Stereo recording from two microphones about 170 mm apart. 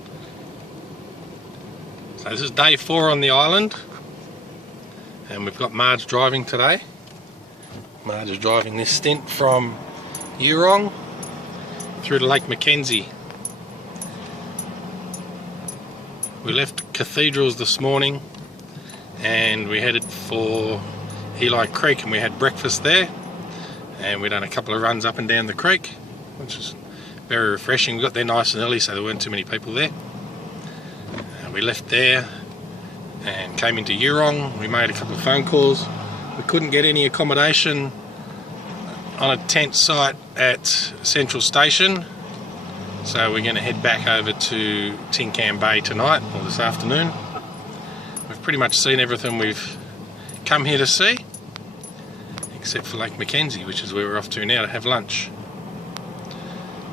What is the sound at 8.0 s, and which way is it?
Speech, 40° right (ahead or behind).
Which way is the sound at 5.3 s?
5° left (ahead or behind).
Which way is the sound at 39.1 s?
Centre (ahead or behind).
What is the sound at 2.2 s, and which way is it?
Speech, 5° left (ahead or behind).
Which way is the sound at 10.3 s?
20° right (ahead or behind).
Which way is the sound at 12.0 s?
5° left (ahead or behind).